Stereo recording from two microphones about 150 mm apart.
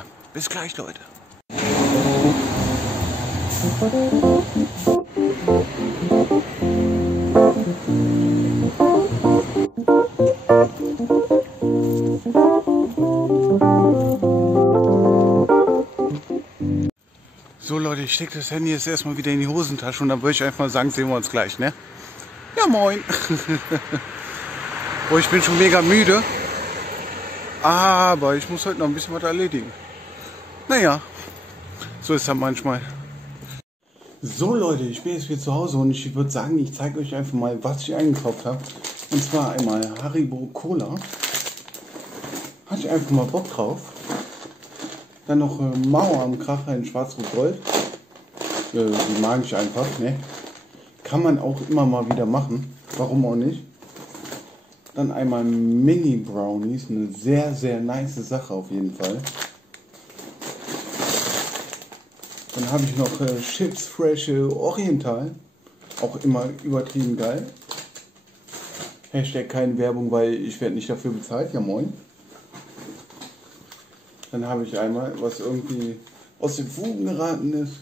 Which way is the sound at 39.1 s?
Centre (ahead or behind).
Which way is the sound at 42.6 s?
Centre (ahead or behind).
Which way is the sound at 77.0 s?
Centre (ahead or behind).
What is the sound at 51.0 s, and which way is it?
Speech, centre (ahead or behind).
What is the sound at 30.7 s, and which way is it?
Speech, 15° right (ahead or behind).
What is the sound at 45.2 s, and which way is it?
Speech, centre (ahead or behind).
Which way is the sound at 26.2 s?
90° right.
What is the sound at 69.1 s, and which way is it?
Speech, 10° right (ahead or behind).